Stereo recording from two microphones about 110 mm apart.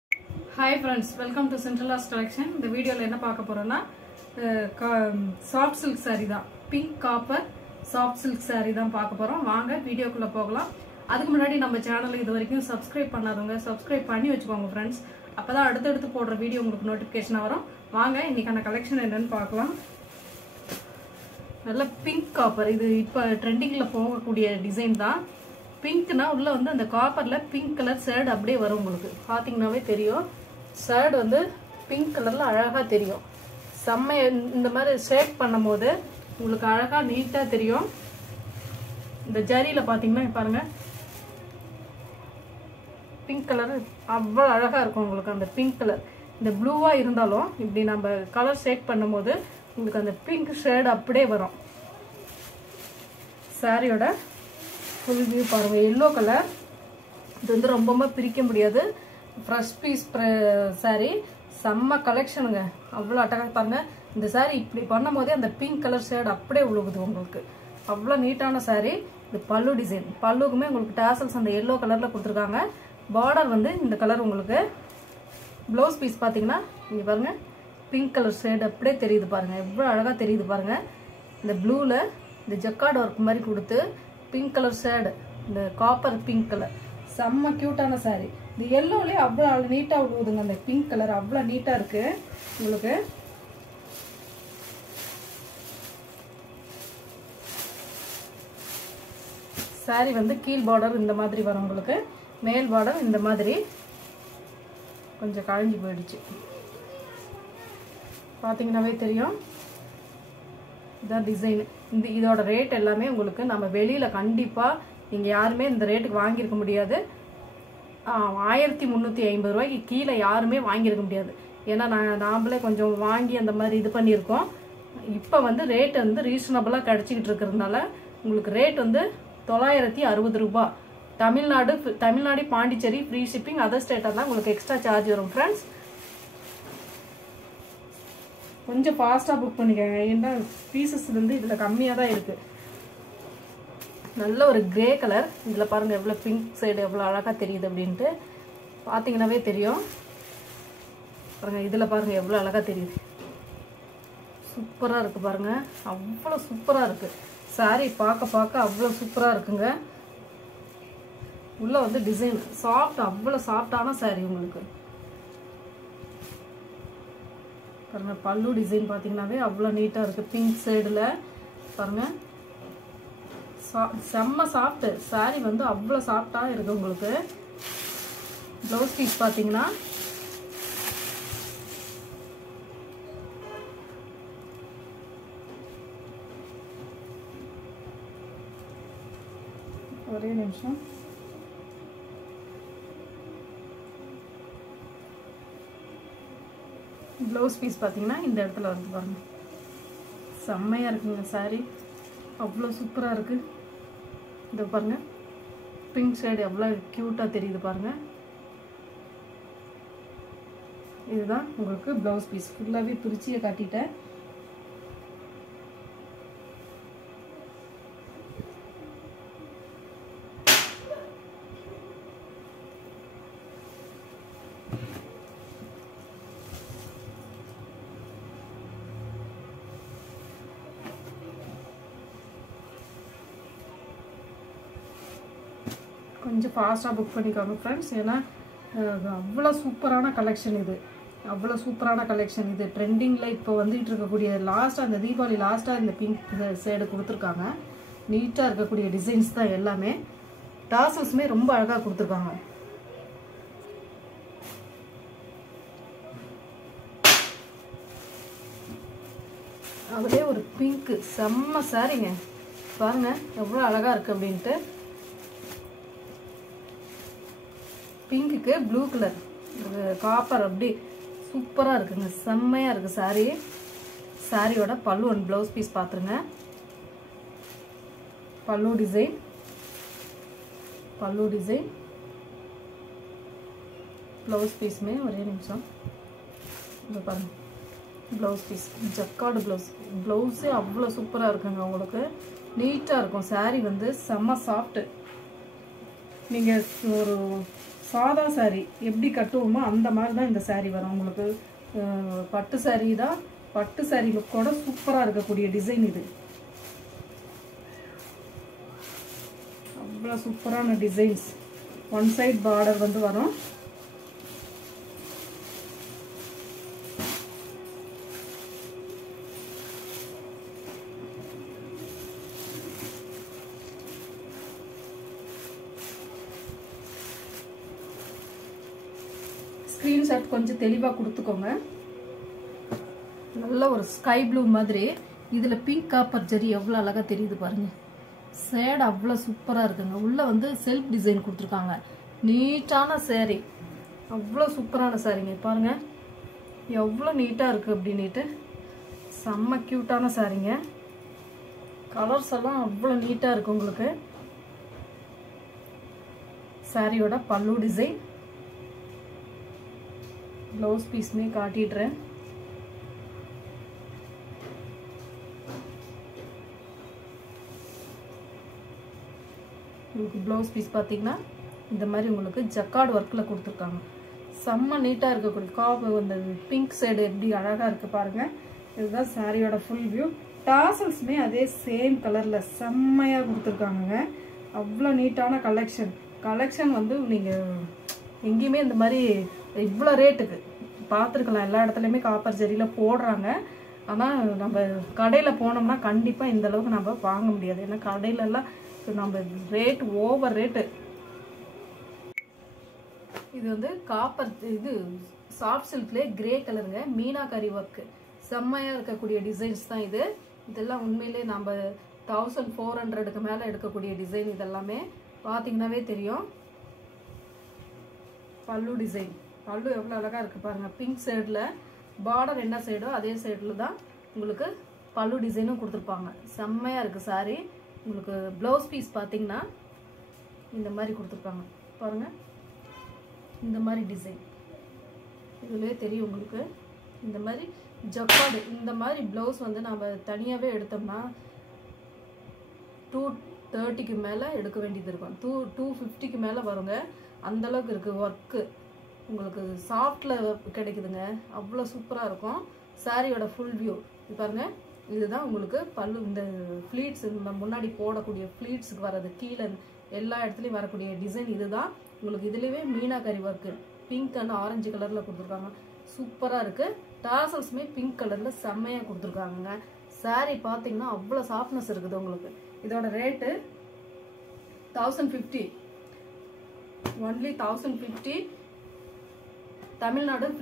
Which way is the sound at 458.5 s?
35° right (ahead or behind).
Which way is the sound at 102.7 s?
20° right (ahead or behind).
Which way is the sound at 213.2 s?
40° right (ahead or behind).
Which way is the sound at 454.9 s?
35° right (ahead or behind).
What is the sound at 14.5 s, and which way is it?
A woman's voice, 20° right (ahead or behind).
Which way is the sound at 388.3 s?
20° right (ahead or behind).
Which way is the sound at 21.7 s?
15° right (ahead or behind).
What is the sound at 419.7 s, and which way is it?
A woman's voice, 25° right (ahead or behind).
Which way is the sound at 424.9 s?
20° right (ahead or behind).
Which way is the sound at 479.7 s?
25° right (ahead or behind).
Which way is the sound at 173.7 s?
40° right (ahead or behind).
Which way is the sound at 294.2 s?
15° right (ahead or behind).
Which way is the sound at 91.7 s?
30° right (ahead or behind).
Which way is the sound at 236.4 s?
30° right (ahead or behind).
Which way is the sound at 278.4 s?
25° right (ahead or behind).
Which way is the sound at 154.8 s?
15° right (ahead or behind).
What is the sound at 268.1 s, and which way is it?
A woman's voice, 25° right (ahead or behind).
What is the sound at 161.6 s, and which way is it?
Speech, 30° right (ahead or behind).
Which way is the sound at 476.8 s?
20° right (ahead or behind).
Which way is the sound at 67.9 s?
25° right (ahead or behind).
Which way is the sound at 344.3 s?
25° right (ahead or behind).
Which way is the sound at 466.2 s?
35° right (ahead or behind).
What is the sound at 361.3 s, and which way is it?
A woman's voice, 20° right (ahead or behind).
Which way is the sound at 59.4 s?
35° right (ahead or behind).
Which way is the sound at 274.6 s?
15° right (ahead or behind).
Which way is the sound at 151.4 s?
25° right (ahead or behind).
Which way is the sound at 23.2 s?
15° right (ahead or behind).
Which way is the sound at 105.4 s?
30° right (ahead or behind).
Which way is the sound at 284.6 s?
30° right (ahead or behind).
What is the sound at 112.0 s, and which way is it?
A woman's voice, 25° right (ahead or behind).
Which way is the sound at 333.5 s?
25° right (ahead or behind).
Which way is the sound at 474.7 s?
30° right (ahead or behind).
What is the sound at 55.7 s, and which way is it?
A woman's voice, 30° right (ahead or behind).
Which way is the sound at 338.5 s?
40° right (ahead or behind).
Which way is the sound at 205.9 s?
25° right (ahead or behind).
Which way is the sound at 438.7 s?
40° right (ahead or behind).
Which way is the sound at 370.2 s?
30° right (ahead or behind).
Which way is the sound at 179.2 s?
20° right (ahead or behind).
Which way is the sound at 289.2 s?
30° right (ahead or behind).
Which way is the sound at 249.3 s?
25° right (ahead or behind).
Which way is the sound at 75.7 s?
25° right (ahead or behind).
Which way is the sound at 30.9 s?
30° right (ahead or behind).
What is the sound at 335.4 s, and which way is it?
Speech, 30° right (ahead or behind).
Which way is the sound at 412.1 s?
30° right (ahead or behind).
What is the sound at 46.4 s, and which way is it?
A woman's voice, 20° right (ahead or behind).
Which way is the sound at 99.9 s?
30° right (ahead or behind).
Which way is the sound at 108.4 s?
35° right (ahead or behind).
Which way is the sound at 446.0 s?
35° right (ahead or behind).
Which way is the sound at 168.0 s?
30° right (ahead or behind).